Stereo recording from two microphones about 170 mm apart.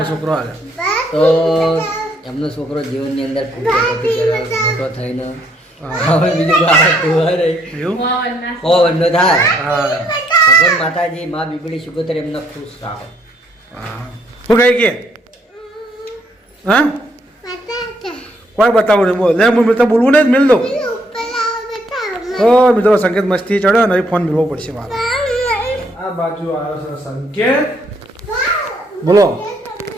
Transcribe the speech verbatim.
છોકરો આવે તો એમનો છોકરો જીવનની અંદર ખૂબ મોટો થઈને હવે બીજું હો એમનો થાય ભગવાન માતાજી મા બીબડી સુગોતર એમને ખુશ રાખો. શું કહી કે હા કોઈ બતાવું ને બોલ લે મિત્ર બોલવું નહીં મિલ દો. ઓ મિત્રો સંકેત મસ્તી ચડ્યો ને ફોન મિલવો પડશે મારે. આ બાજુ આવ્યો છે સંકેત બોલો.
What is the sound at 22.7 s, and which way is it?
A man's voice, 10° left (ahead or behind).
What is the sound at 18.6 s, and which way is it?
A man's voice, centre (ahead or behind).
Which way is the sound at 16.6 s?
10° left (ahead or behind).